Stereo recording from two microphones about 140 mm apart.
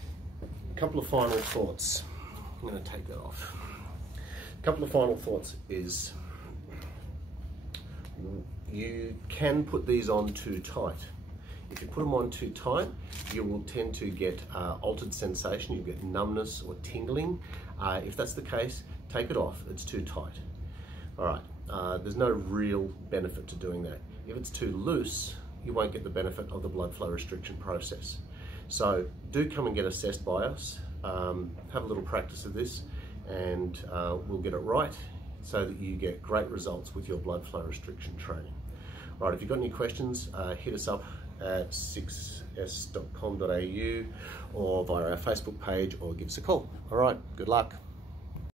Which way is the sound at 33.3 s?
15° right (ahead or behind).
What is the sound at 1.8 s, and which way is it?
Speech, 20° right (ahead or behind).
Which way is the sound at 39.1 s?
15° right (ahead or behind).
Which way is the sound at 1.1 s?
45° right (ahead or behind).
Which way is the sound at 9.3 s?
15° right (ahead or behind).